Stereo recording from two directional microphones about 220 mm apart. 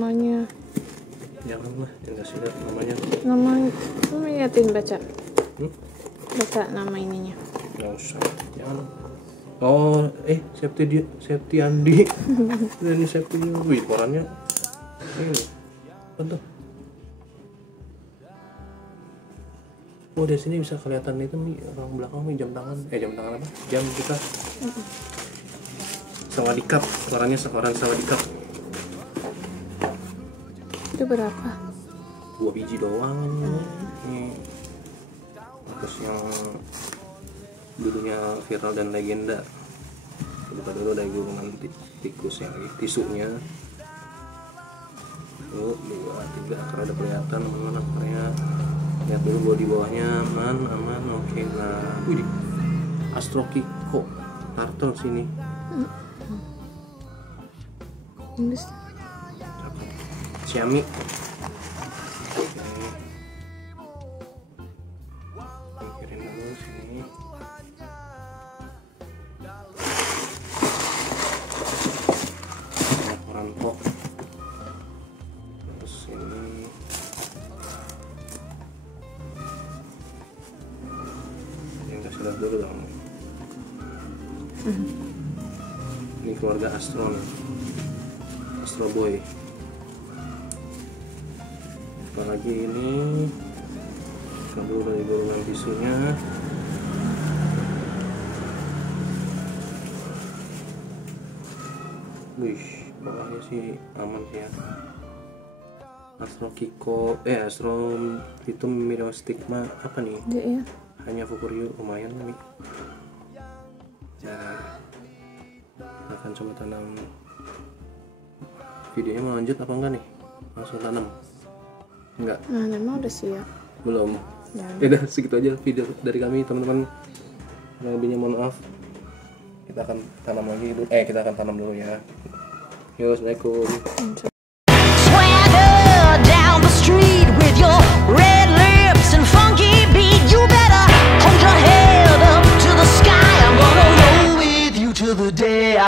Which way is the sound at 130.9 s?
35° right (ahead or behind).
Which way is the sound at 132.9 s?
35° right (ahead or behind).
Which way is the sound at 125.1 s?
55° right (ahead or behind).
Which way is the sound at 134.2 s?
Centre (ahead or behind).